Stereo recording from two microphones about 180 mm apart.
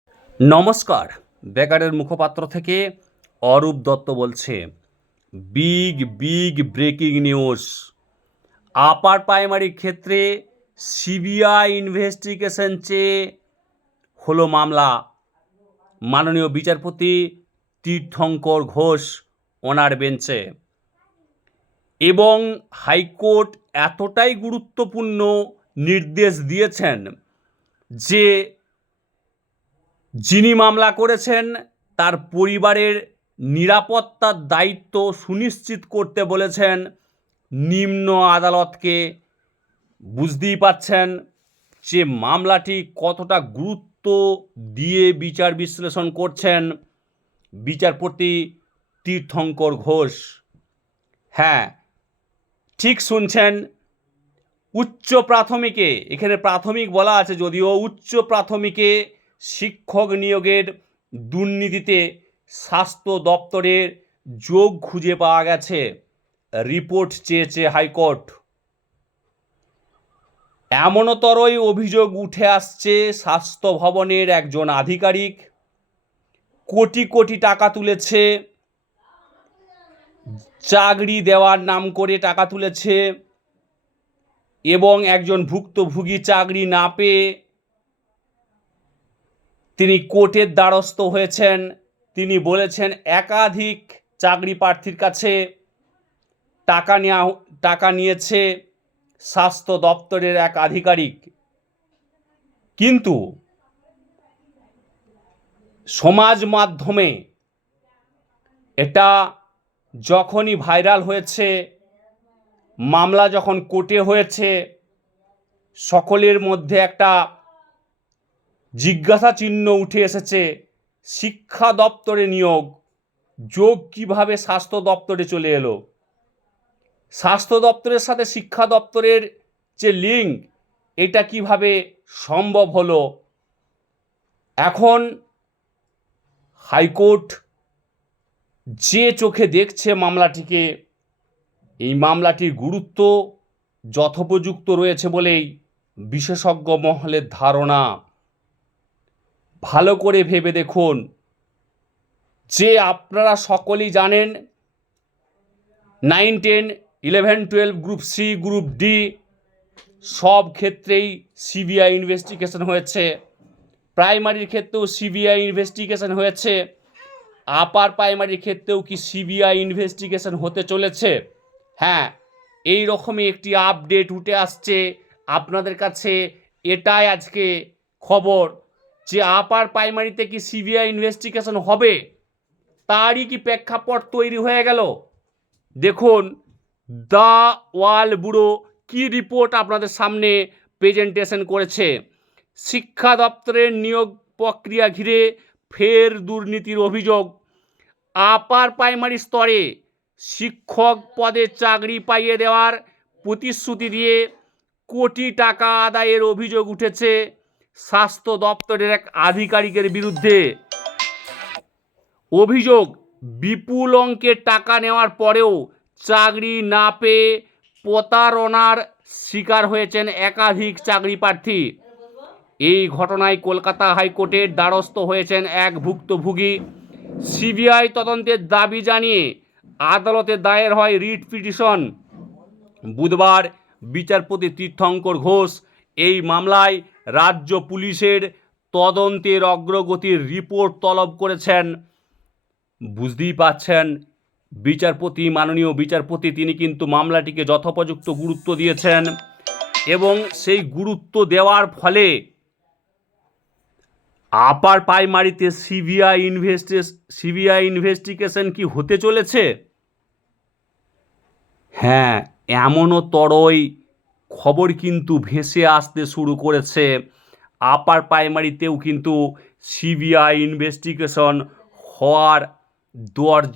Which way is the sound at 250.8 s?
10° right (ahead or behind).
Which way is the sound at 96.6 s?
15° right (ahead or behind).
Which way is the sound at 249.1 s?
60° right (ahead or behind).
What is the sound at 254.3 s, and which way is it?
Speech, 10° right (ahead or behind).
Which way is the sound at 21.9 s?
15° right (ahead or behind).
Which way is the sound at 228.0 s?
10° right (ahead or behind).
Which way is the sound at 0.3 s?
10° right (ahead or behind).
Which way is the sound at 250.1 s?
10° right (ahead or behind).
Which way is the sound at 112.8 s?
10° right (ahead or behind).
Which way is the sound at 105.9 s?
15° right (ahead or behind).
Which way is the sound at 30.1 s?
15° right (ahead or behind).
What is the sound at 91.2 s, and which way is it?
Speech, 15° right (ahead or behind).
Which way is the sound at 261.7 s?
10° right (ahead or behind).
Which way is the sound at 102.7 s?
15° right (ahead or behind).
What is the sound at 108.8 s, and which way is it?
Speech, 15° right (ahead or behind).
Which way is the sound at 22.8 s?
15° right (ahead or behind).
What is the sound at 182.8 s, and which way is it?
Speech, 15° right (ahead or behind).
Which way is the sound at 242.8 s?
5° right (ahead or behind).